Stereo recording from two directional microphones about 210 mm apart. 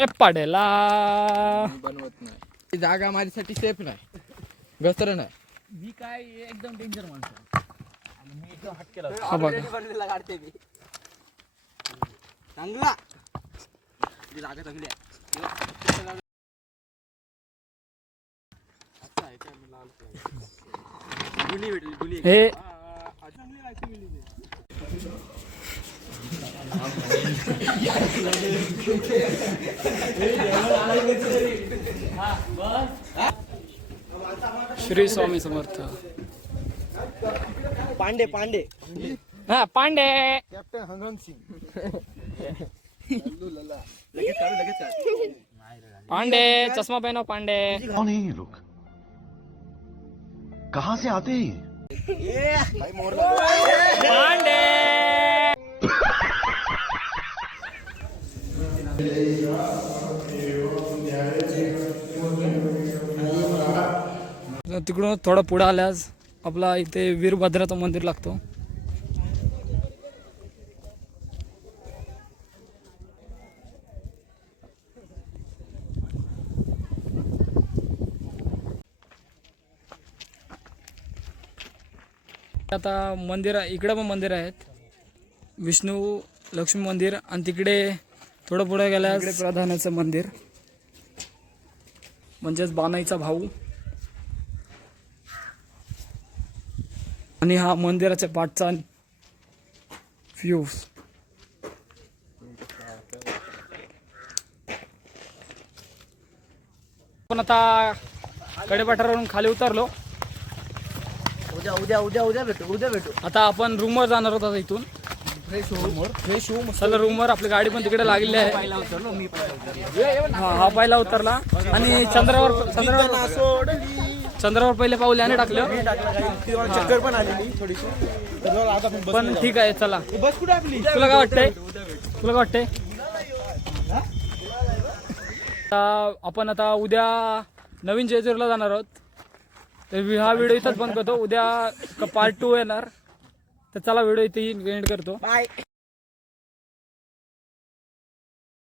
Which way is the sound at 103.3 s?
40° left (ahead or behind).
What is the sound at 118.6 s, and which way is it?
Speech, 20° right (ahead or behind).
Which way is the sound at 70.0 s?
50° left (ahead or behind).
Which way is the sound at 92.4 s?
10° right (ahead or behind).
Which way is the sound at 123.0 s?
15° right (ahead or behind).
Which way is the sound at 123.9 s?
20° right (ahead or behind).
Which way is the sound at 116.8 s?
Centre (ahead or behind).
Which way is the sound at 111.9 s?
Centre (ahead or behind).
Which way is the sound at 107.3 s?
Centre (ahead or behind).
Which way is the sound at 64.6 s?
Centre (ahead or behind).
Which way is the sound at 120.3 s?
10° left (ahead or behind).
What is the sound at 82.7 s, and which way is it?
Speech, 5° right (ahead or behind).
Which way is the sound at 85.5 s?
5° right (ahead or behind).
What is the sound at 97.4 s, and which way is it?
Speech, 10° right (ahead or behind).